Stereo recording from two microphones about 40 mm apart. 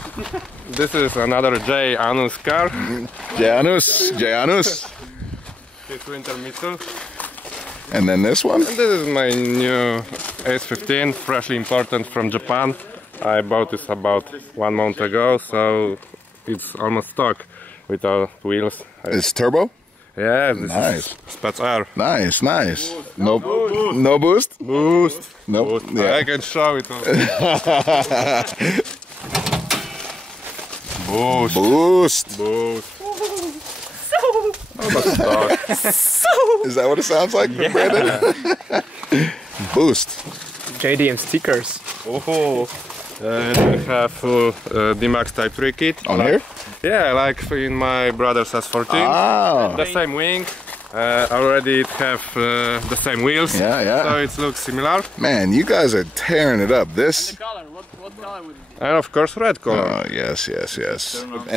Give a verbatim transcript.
This is another J. Anus car. J. Anus, J. Anus. It's Winter Mitsu. And then this one? And this is my new Ace fifteen, freshly imported from Japan. I bought this about one month ago, so it's almost stock without wheels. It's turbo? Yeah, this nice. Is Spec-R. Nice, nice. No, no boost. No boost? Boost. Nope. Boost. Yeah. I can show it. Boost. Boost. Boost. So. So. Is that what it sounds like, yeah. Brandon? Boost. J D M stickers. Oh. And we have full uh, D-Max Type three kit. On like, here? Yeah, like in my brother's S fourteen. Ah. The same wing. Uh, already it have uh, the same wheels. Yeah, yeah. So it looks similar. Man, you guys are tearing it up. This. And the color. What, what color would it be? And of course, red color. Oh, yes, yes, yes.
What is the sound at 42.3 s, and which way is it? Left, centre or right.
Speech, centre.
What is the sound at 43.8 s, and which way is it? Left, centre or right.
Speech, centre.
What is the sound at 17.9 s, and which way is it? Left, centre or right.
Speech, left.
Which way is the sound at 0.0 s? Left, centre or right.
Left.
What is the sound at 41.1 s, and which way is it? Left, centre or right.
Speech, right.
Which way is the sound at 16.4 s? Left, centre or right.
Left.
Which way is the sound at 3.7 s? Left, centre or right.
Left.